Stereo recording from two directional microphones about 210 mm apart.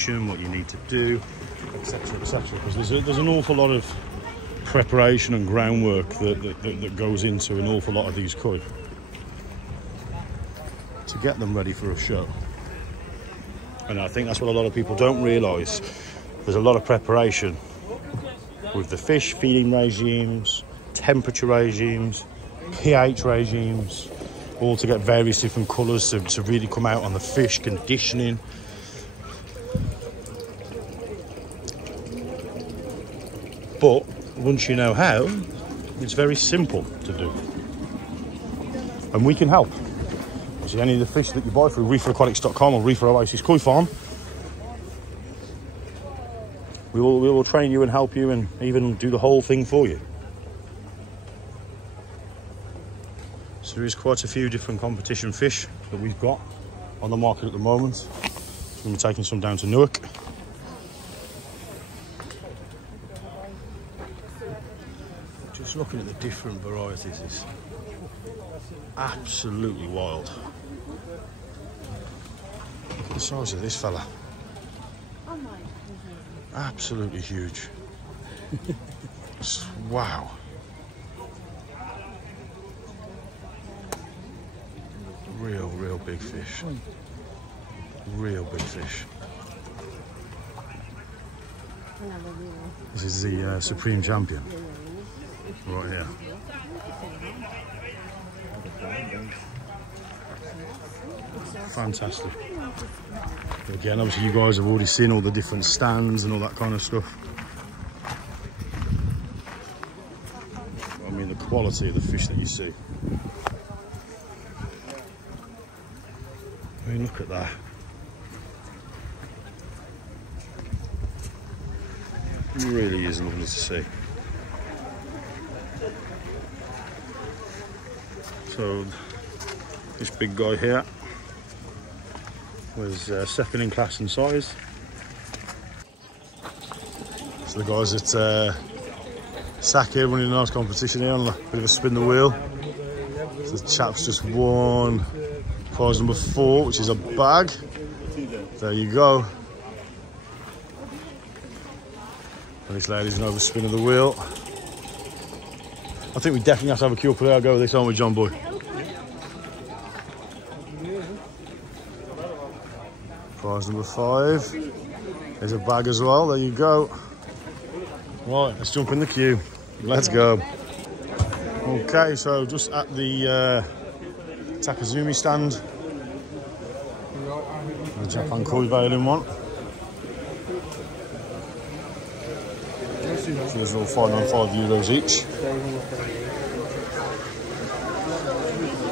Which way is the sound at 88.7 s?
5° left (ahead or behind).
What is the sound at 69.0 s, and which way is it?
Speech, 5° right (ahead or behind).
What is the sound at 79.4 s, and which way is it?
Speech, 5° left (ahead or behind).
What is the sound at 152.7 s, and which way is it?
Speech, 10° right (ahead or behind).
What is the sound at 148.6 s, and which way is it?
Speech, 15° right (ahead or behind).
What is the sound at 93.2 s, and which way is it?
Speech, 15° right (ahead or behind).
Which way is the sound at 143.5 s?
15° right (ahead or behind).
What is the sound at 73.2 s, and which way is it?
Speech, centre (ahead or behind).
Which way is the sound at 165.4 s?
15° right (ahead or behind).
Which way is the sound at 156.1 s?
Centre (ahead or behind).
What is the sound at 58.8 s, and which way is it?
Speech, centre (ahead or behind).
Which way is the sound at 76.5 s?
5° left (ahead or behind).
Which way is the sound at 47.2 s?
10° left (ahead or behind).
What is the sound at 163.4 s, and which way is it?
Speech, 15° right (ahead or behind).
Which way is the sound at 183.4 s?
15° right (ahead or behind).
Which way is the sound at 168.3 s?
25° right (ahead or behind).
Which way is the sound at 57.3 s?
5° right (ahead or behind).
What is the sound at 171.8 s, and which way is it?
A man's voice, 15° right (ahead or behind).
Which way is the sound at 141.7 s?
15° right (ahead or behind).